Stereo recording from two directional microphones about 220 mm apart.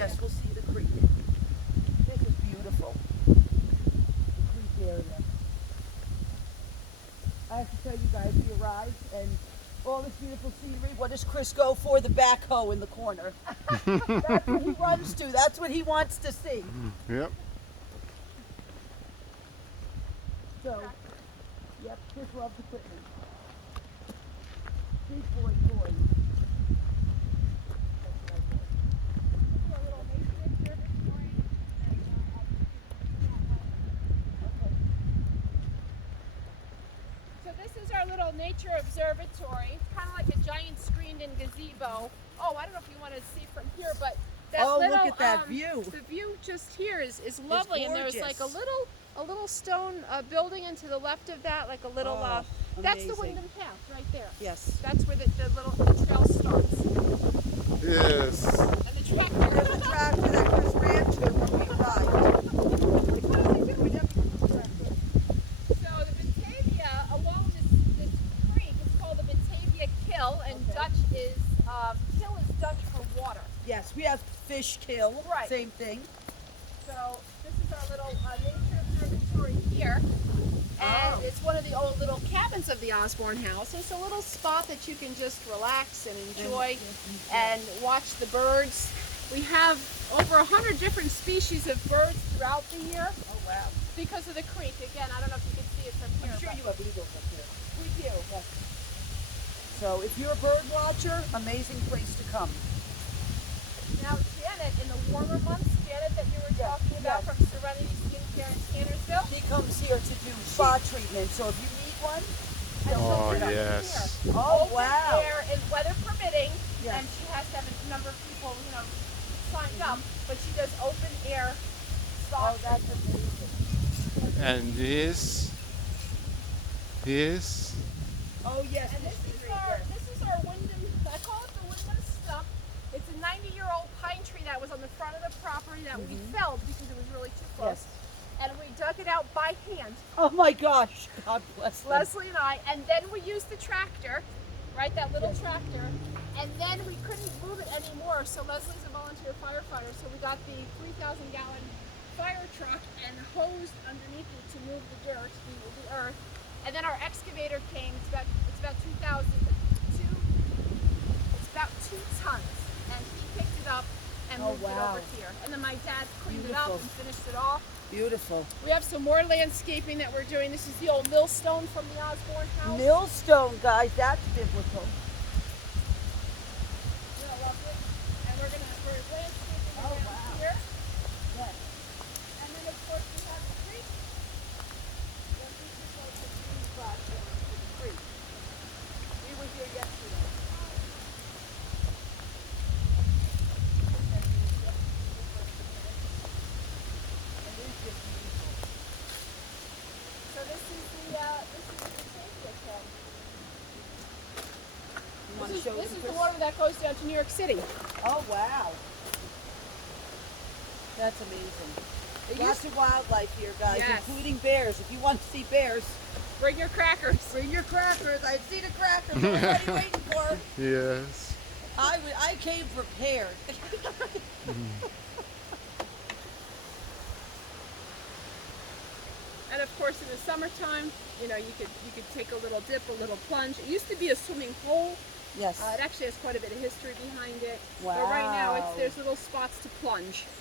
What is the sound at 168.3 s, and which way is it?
Speech, 45° left (ahead or behind).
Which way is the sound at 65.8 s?
55° right (ahead or behind).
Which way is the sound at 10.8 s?
15° left (ahead or behind).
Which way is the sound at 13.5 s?
5° right (ahead or behind).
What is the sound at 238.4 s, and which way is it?
Speech, 40° right (ahead or behind).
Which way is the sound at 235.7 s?
45° right (ahead or behind).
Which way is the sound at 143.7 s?
Centre (ahead or behind).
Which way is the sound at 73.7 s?
35° left (ahead or behind).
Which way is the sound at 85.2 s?
15° right (ahead or behind).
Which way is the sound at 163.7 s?
10° left (ahead or behind).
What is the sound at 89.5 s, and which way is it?
Speech, 55° right (ahead or behind).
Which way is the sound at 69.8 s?
5° right (ahead or behind).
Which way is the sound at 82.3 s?
30° right (ahead or behind).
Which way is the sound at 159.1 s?
5° left (ahead or behind).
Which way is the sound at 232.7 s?
50° right (ahead or behind).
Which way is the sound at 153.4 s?
50° left (ahead or behind).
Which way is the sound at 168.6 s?
25° left (ahead or behind).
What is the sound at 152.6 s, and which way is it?
Speech, 45° left (ahead or behind).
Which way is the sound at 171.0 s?
25° left (ahead or behind).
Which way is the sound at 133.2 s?
5° right (ahead or behind).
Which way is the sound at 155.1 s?
20° left (ahead or behind).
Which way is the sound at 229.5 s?
55° right (ahead or behind).